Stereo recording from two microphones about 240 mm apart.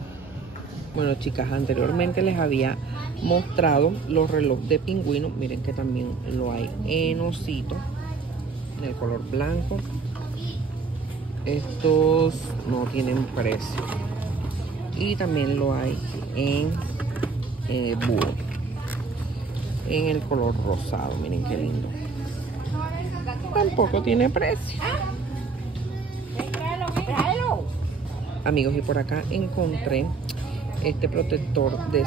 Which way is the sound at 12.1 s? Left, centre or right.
Centre.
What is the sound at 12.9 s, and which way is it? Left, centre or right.
Speech, centre.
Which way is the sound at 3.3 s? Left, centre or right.
Left.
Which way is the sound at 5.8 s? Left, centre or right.
Left.